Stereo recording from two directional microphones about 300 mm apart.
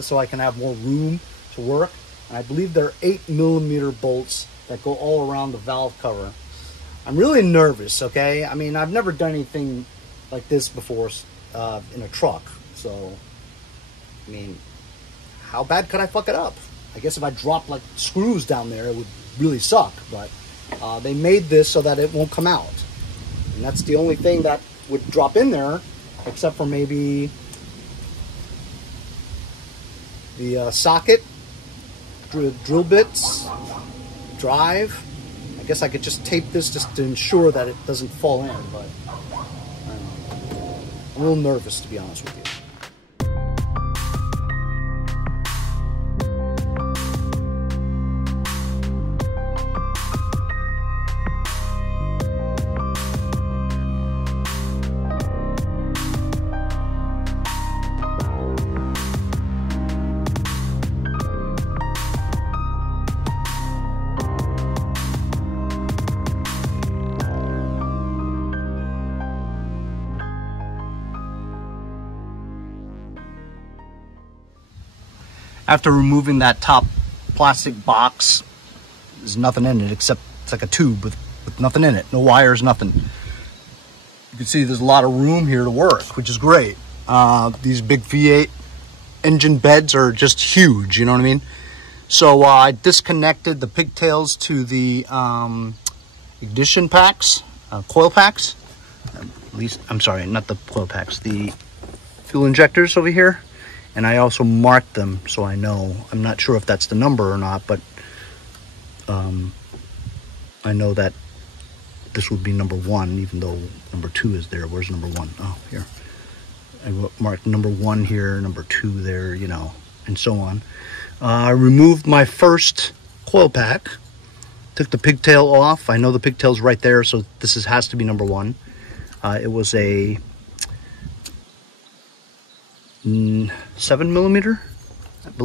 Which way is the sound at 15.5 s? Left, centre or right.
Left.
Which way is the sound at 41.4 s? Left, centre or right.
Left.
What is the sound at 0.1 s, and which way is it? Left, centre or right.
Speech, left.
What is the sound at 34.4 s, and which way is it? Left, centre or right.
Speech, left.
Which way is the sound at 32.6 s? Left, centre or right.
Left.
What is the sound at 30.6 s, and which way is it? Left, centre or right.
Speech, left.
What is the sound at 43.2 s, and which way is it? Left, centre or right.
Music, centre.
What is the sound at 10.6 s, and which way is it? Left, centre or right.
Speech, left.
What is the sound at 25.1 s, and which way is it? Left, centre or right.
Speech, left.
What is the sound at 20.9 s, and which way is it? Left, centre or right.
Speech, left.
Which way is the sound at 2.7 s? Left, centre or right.
Left.